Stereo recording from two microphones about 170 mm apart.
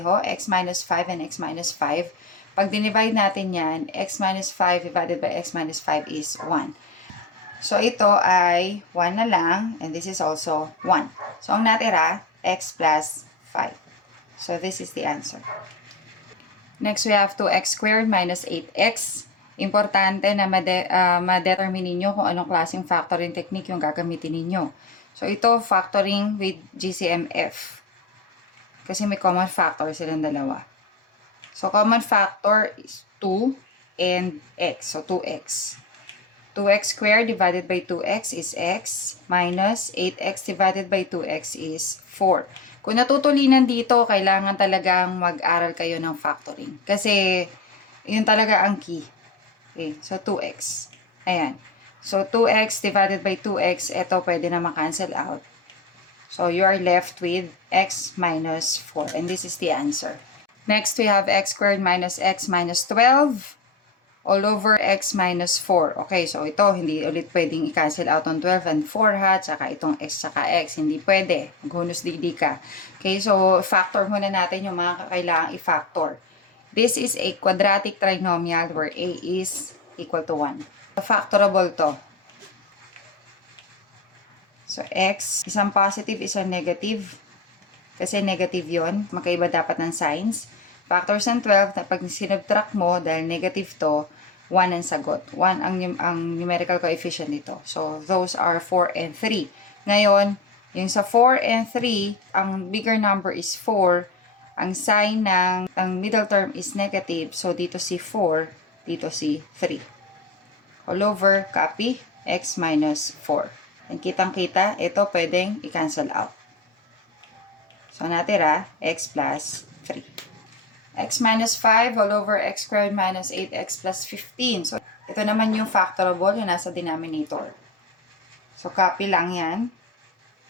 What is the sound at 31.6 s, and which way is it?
A woman's voice, 50° left (ahead or behind).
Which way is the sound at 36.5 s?
50° left (ahead or behind).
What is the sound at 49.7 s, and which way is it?
Speech, 45° left (ahead or behind).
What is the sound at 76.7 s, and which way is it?
Speech, 60° left (ahead or behind).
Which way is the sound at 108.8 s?
45° left (ahead or behind).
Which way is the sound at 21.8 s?
50° left (ahead or behind).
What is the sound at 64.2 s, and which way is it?
A woman's voice, 55° left (ahead or behind).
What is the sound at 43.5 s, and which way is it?
Speech, 60° left (ahead or behind).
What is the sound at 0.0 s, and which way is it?
A woman's voice, 50° left (ahead or behind).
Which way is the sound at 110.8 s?
45° left (ahead or behind).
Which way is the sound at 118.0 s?
40° left (ahead or behind).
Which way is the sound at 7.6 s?
45° left (ahead or behind).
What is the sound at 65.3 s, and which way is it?
Speech, 55° left (ahead or behind).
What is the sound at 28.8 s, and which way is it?
A woman's voice, 50° left (ahead or behind).